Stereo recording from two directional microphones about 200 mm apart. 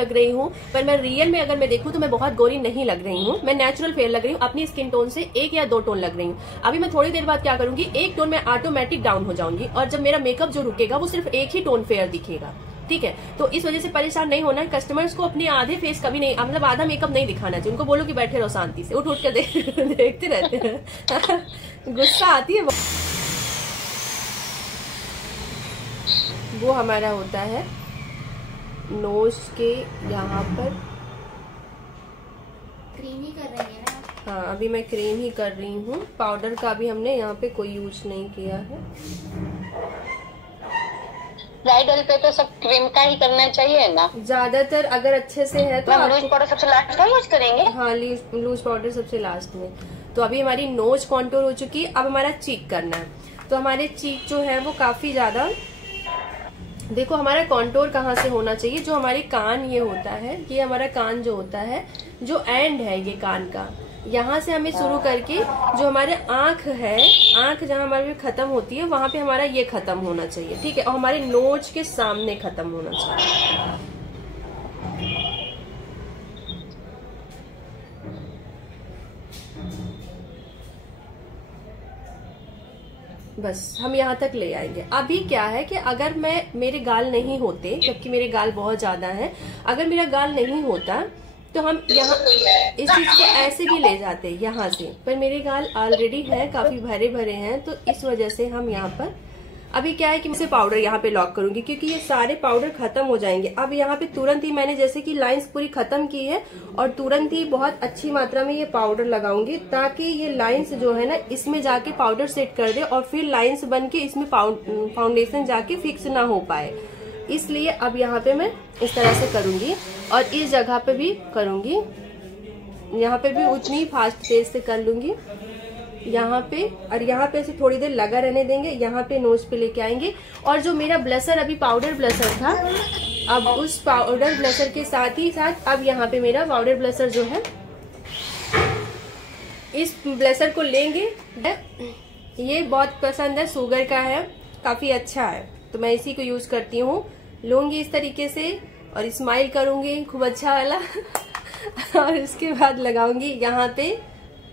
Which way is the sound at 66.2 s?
25° right (ahead or behind).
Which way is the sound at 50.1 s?
20° right (ahead or behind).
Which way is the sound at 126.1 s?
25° right (ahead or behind).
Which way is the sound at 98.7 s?
20° right (ahead or behind).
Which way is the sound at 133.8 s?
20° right (ahead or behind).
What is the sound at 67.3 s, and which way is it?
A woman's voice, 25° right (ahead or behind).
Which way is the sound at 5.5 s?
20° right (ahead or behind).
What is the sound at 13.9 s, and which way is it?
A woman's voice, 25° right (ahead or behind).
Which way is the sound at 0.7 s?
20° right (ahead or behind).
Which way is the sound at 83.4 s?
25° right (ahead or behind).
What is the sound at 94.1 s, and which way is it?
A woman's voice, 20° right (ahead or behind).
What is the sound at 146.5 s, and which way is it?
A woman's voice, 15° right (ahead or behind).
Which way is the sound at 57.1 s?
10° right (ahead or behind).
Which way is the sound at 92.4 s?
40° left (ahead or behind).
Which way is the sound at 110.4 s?
10° right (ahead or behind).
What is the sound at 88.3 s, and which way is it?
A woman's voice, 20° right (ahead or behind).